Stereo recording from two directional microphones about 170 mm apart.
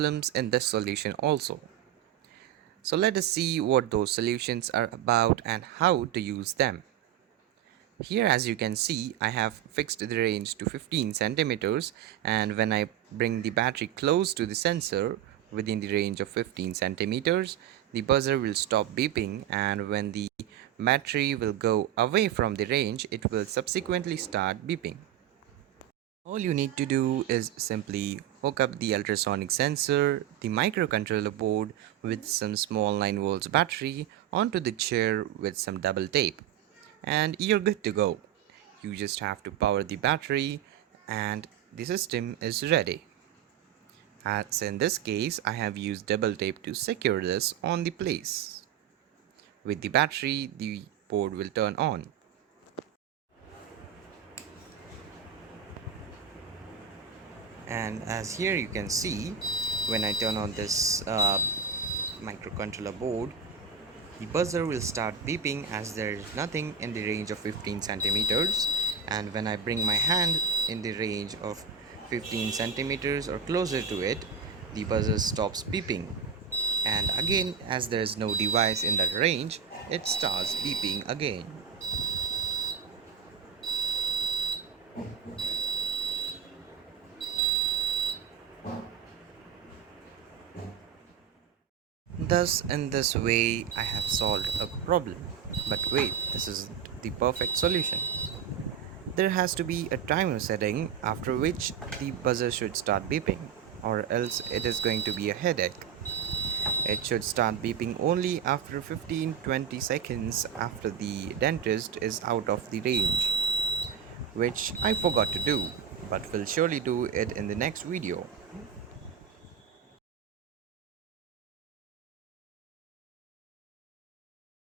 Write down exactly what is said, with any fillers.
problems in this solution also. So let us see what those solutions are about and how to use them. Here, as you can see, I have fixed the range to fifteen centimeters, and when I bring the battery close to the sensor within the range of fifteen centimeters, the buzzer will stop beeping, and when the battery will go away from the range, it will subsequently start beeping. All you need to do is simply hook up the ultrasonic sensor, the microcontroller board with some small nine volts battery onto the chair with some double tape, and you're good to go. You just have to power the battery and the system is ready. As in this case, I have used double tape to secure this on the place. With the battery, the board will turn on. And as here you can see, when I turn on this uh, microcontroller board, the buzzer will start beeping as there is nothing in the range of fifteen centimeters, and when I bring my hand in the range of fifteen centimeters or closer to it, the buzzer stops beeping, and again, as there is no device in that range, it starts beeping again. Thus, in this way, I have solved a problem. But wait, this isn't the perfect solution. There has to be a timer setting after which the buzzer should start beeping, or else it is going to be a headache. It should start beeping only after fifteen to twenty seconds after the dentist is out of the range, which I forgot to do, but will surely do it in the next video.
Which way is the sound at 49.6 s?
70° right (ahead or behind).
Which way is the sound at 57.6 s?
15° right (ahead or behind).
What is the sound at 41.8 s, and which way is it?
Speech, 70° right (ahead or behind).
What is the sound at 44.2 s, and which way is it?
Speech, 70° right (ahead or behind).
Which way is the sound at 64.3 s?
15° right (ahead or behind).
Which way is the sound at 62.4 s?
20° right (ahead or behind).